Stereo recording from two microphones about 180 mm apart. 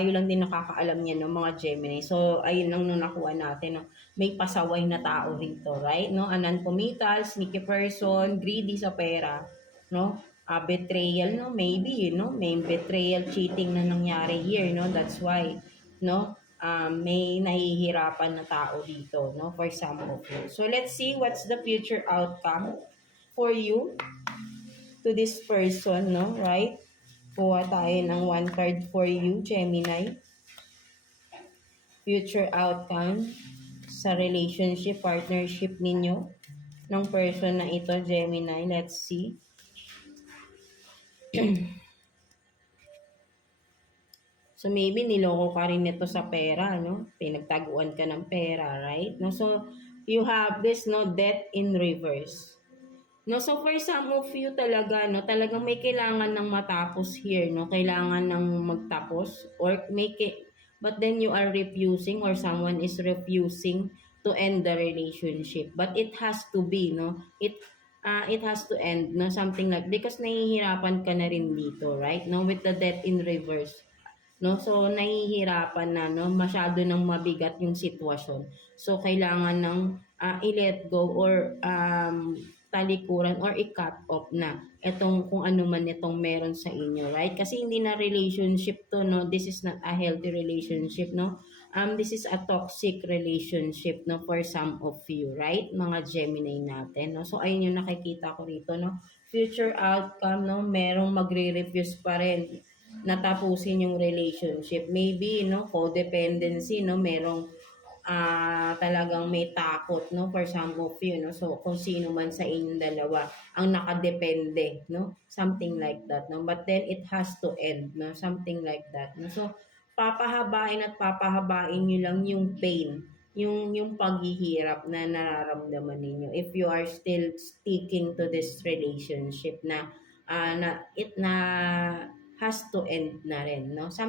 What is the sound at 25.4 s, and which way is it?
A woman's voice, 45° left (ahead or behind).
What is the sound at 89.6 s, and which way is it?
A woman's voice, 45° left (ahead or behind).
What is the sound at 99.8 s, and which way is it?
A woman's voice, 45° left (ahead or behind).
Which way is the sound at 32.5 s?
40° left (ahead or behind).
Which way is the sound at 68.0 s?
45° left (ahead or behind).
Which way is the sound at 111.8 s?
50° left (ahead or behind).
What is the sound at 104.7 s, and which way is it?
A woman's voice, 45° left (ahead or behind).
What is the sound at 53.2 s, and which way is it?
A woman's voice, 45° left (ahead or behind).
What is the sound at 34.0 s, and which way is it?
A woman's voice, 40° left (ahead or behind).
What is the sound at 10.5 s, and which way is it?
Speech, 40° left (ahead or behind).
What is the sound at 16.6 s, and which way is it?
Speech, 45° left (ahead or behind).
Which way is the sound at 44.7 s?
45° left (ahead or behind).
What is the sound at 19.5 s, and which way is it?
Speech, 45° left (ahead or behind).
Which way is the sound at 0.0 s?
30° left (ahead or behind).